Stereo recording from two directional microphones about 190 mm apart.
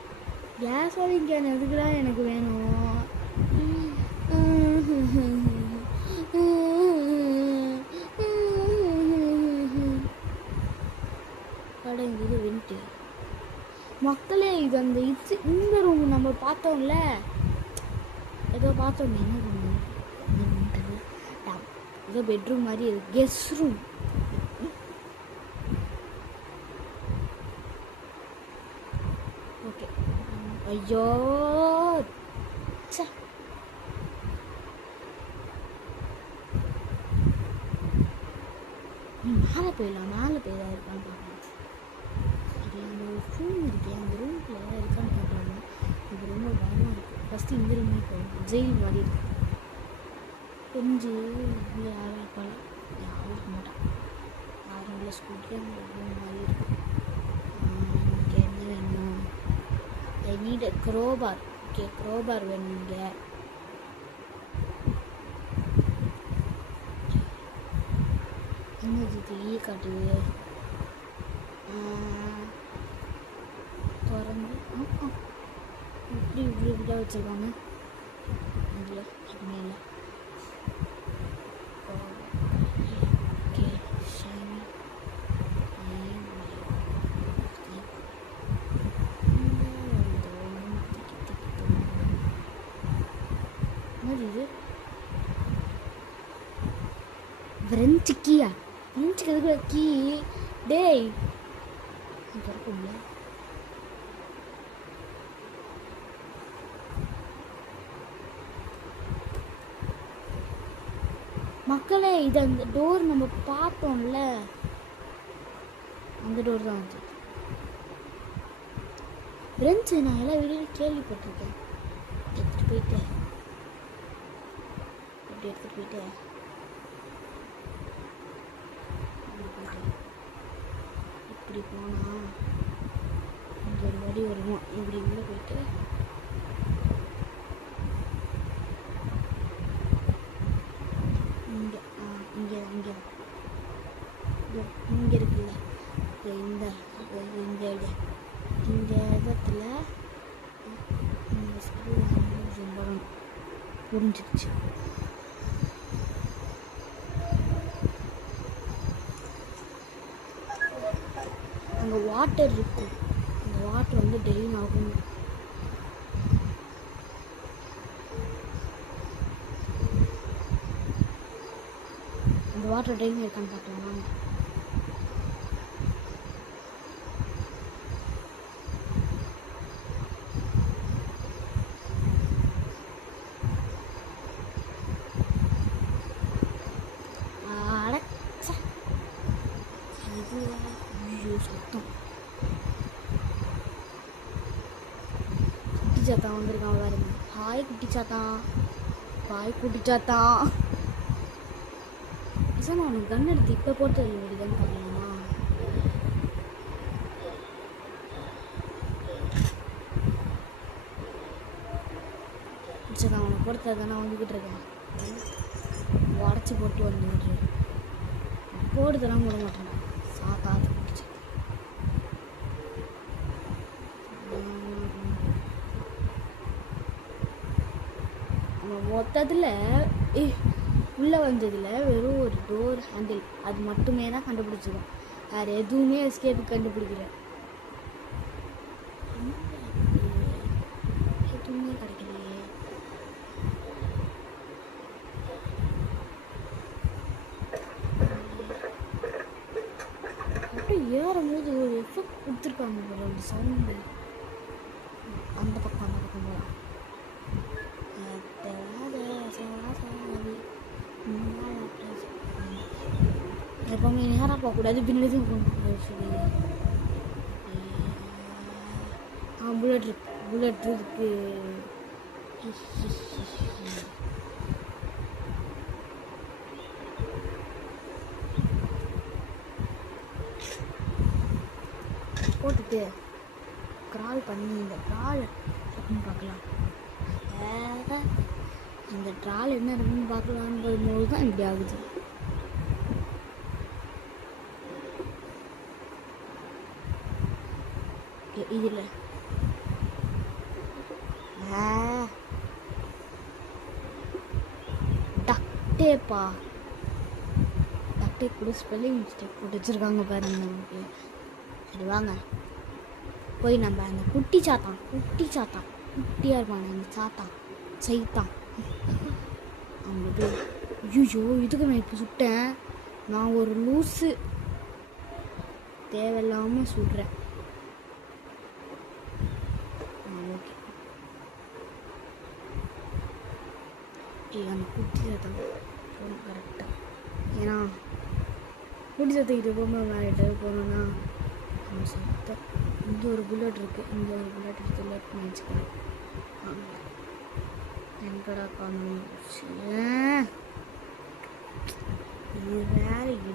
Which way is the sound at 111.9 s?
30° right (ahead or behind).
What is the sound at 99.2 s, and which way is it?
Speech, 25° right (ahead or behind).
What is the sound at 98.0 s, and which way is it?
A woman's voice, 40° right (ahead or behind).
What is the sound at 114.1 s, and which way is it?
Speech, 30° right (ahead or behind).